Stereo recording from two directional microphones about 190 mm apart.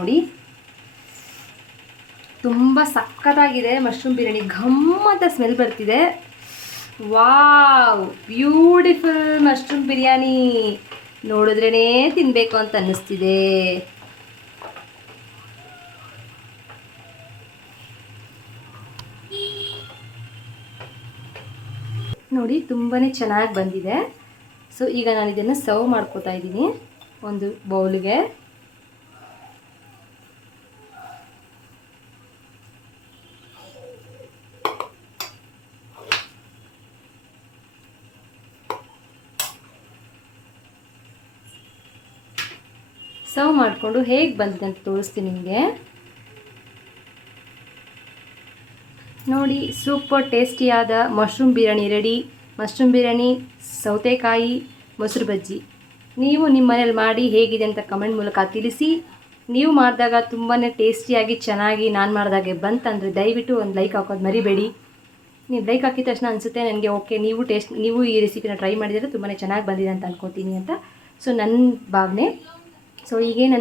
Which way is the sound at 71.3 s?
5° left (ahead or behind).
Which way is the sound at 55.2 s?
5° right (ahead or behind).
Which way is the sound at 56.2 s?
10° left (ahead or behind).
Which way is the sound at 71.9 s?
15° left (ahead or behind).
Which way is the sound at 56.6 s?
Centre (ahead or behind).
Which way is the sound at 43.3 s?
25° left (ahead or behind).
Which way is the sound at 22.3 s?
10° left (ahead or behind).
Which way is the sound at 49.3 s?
15° left (ahead or behind).